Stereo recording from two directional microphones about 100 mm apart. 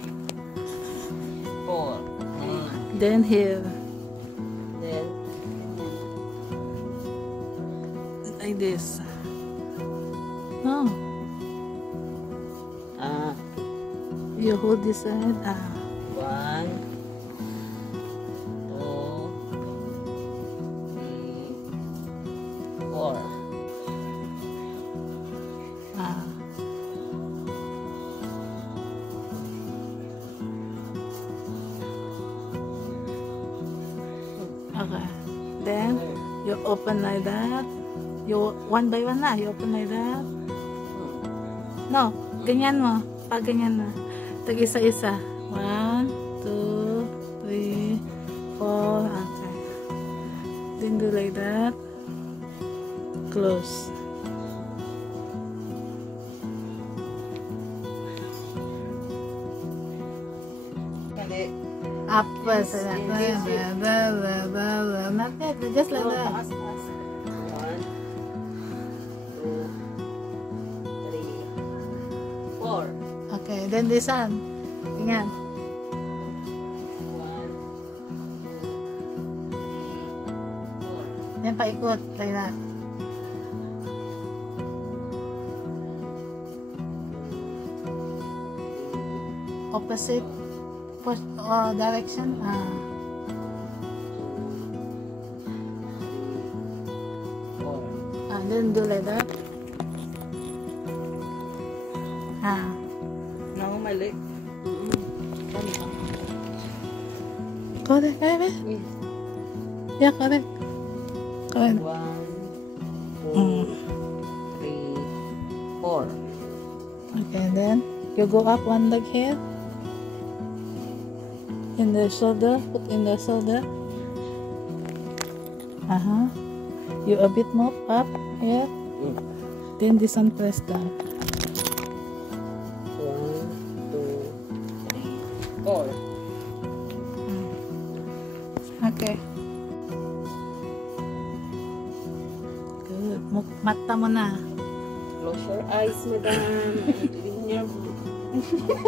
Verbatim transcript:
Four. Mm. Then here. Then. Like this. Oh. Ah. You hold this side. Ah. One. Two. Three. Four. Ah. Okay. Then you open like that. You one by one na. You open like that. No. Ganyan mo. Pag ganyan na. Tag isa-isa. One, two, three, four. Okay. Then do like that. Close. Apa saja? Nanti just like that. One, two, three, four. Okay, then this one. Ingat. One, two, three, four. Then paikot like that. Opposite. Push, uh, direction. Ah. And then do like that. Ah. Now my leg. Correct, correct. Yeah, correct. Correct. One, two, mm. three, four. Okay, and then you go up one leg here. In the shoulder, put in the shoulder. Uh huh. You a bit more up here. Mm. Then this one press down. One, two, three, four. Mm. Okay. Good. Mata mo na. Close your eyes, madam.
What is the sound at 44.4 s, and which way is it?
Music, 15° left (ahead or behind).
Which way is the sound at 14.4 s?
25° left (ahead or behind).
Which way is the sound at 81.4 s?
15° right (ahead or behind).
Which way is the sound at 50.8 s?
20° left (ahead or behind).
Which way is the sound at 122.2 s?
90° left.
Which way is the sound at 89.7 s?
20° right (ahead or behind).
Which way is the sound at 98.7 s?
25° right (ahead or behind).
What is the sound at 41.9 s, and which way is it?
Speech, 25° left (ahead or behind).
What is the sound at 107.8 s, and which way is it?
Speech, 45° left (ahead or behind).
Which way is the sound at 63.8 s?
20° right (ahead or behind).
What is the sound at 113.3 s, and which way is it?
Music, 90° left.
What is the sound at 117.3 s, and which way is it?
Speech, 30° left (ahead or behind).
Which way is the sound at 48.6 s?
10° left (ahead or behind).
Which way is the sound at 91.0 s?
15° right (ahead or behind).